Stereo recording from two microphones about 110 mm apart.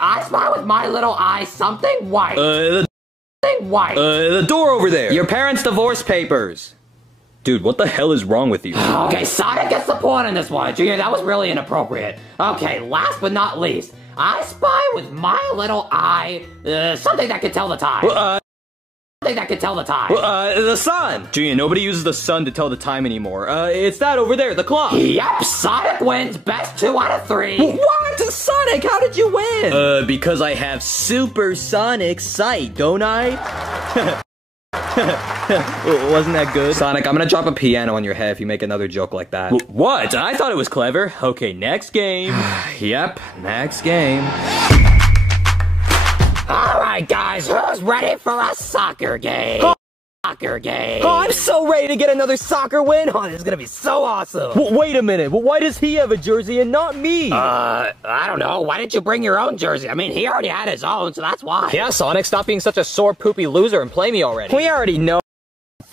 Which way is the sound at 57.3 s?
10° right (ahead or behind).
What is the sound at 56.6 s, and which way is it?
Speech, 25° right (ahead or behind).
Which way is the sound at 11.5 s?
25° right (ahead or behind).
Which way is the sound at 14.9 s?
5° right (ahead or behind).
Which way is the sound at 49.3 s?
10° right (ahead or behind).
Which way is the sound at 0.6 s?
10° right (ahead or behind).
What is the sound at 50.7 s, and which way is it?
Speech, 10° right (ahead or behind).